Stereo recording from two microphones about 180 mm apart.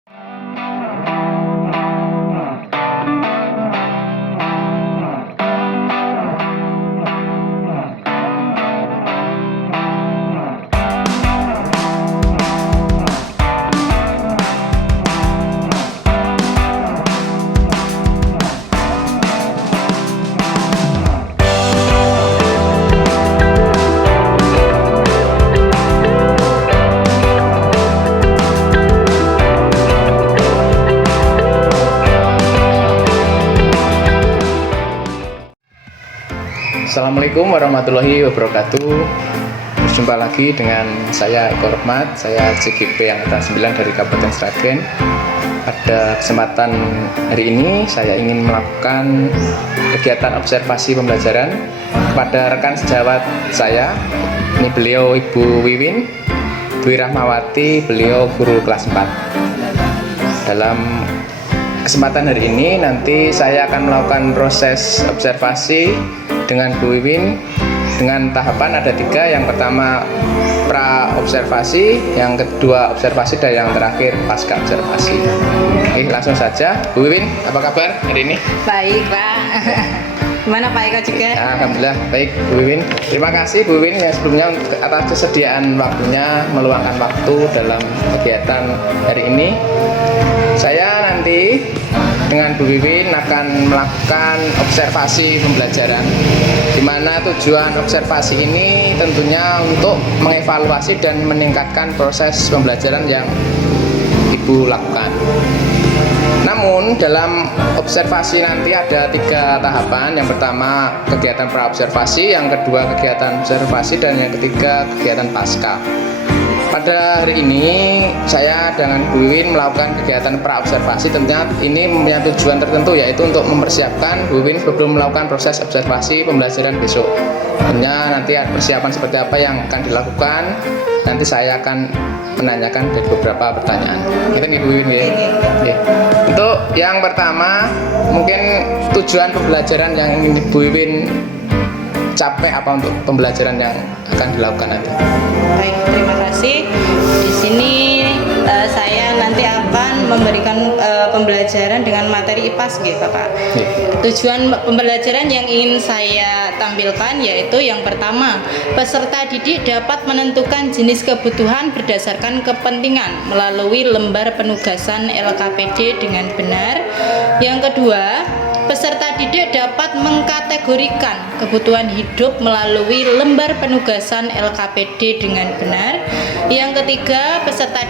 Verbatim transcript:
Assalamualaikum warahmatullahi wabarakatuh. Berjumpa lagi dengan saya Eko Rahmat. Saya C G P Angkatan sembilan dari Kabupaten Sragen. Pada kesempatan hari ini saya ingin melakukan kegiatan observasi pembelajaran pada rekan sejawat saya. Ini beliau Ibu Wiwin Dwi Rahmawati, beliau guru kelas empat. Dalam kesempatan hari ini nanti saya akan melakukan proses observasi dengan Bu Wiwin dengan tahapan ada tiga. Yang pertama pra observasi, yang kedua observasi, dan yang terakhir pasca observasi. Oke, langsung saja. Bu Wiwin, apa kabar hari ini? Baik, Pak. Gimana Pak Eko juga? Ya, alhamdulillah baik, Bu Wiwin. Terima kasih Bu Wiwin yang sebelumnya atas kesediaan waktunya meluangkan waktu dalam kegiatan hari ini. Saya nanti dengan Bu Wiwin akan melakukan observasi pembelajaran, di mana tujuan observasi ini tentunya untuk mengevaluasi dan meningkatkan proses pembelajaran yang Ibu lakukan. Namun dalam observasi nanti ada tiga tahapan. Yang pertama kegiatan pra-observasi, yang kedua kegiatan observasi, dan yang ketiga kegiatan pasca. Pada hari ini saya dengan Bu Wiwin melakukan kegiatan pra-observasi. Tentunya ini mempunyai tujuan tertentu, yaitu untuk mempersiapkan Bu Wiwin sebelum melakukan proses observasi pembelajaran besok. Tentunya nanti ada persiapan seperti apa yang akan dilakukan. Nanti saya akan menanyakan dari beberapa pertanyaan. Kita nih Bu Wiwin ya. Oke. Untuk yang pertama, mungkin tujuan pembelajaran yang ingin Bu Wiwin capai apa untuk pembelajaran yang akan dilakukan nanti? Baik, terima kasih. Di sini uh, saya nanti akan memberikan uh, pembelajaran dengan materi I P A S, gitu, Bapak. Ya. Tujuan pembelajaran yang ingin saya tampilkan yaitu yang pertama, peserta didik dapat menentukan jenis kebutuhan berdasarkan kepentingan melalui lembar penugasan L K P D dengan benar. Yang kedua, peserta didik dapat mengkategorikan kebutuhan hidup melalui lembar penugasan L K P D dengan benar. Yang ketiga, peserta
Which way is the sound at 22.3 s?
Centre (ahead or behind).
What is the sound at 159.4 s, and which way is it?
Speech, 30° right (ahead or behind).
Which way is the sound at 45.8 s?
20° left (ahead or behind).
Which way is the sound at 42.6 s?
20° left (ahead or behind).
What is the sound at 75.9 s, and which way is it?
Speech, 15° left (ahead or behind).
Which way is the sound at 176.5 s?
25° right (ahead or behind).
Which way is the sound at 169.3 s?
30° right (ahead or behind).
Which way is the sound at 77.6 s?
30° left (ahead or behind).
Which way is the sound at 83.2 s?
15° left (ahead or behind).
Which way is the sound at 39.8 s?
15° left (ahead or behind).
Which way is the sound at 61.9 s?
15° left (ahead or behind).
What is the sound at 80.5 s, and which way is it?
A woman's voice, 15° right (ahead or behind).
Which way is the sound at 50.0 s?
15° left (ahead or behind).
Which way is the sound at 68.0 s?
15° left (ahead or behind).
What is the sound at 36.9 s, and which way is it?
A man's voice, 15° left (ahead or behind).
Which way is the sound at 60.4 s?
15° left (ahead or behind).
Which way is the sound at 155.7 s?
25° right (ahead or behind).